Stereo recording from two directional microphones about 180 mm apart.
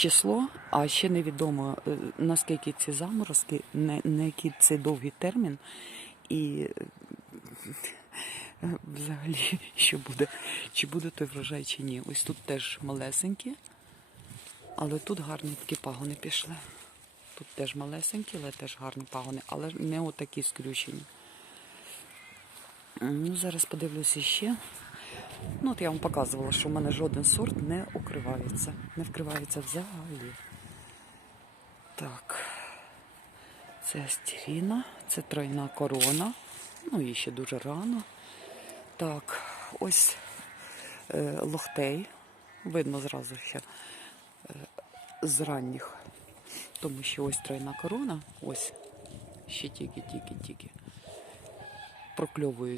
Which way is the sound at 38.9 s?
10° left (ahead or behind).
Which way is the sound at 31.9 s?
10° left (ahead or behind).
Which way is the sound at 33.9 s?
Centre (ahead or behind).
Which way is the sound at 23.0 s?
5° right (ahead or behind).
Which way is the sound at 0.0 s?
5° right (ahead or behind).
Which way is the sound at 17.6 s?
Centre (ahead or behind).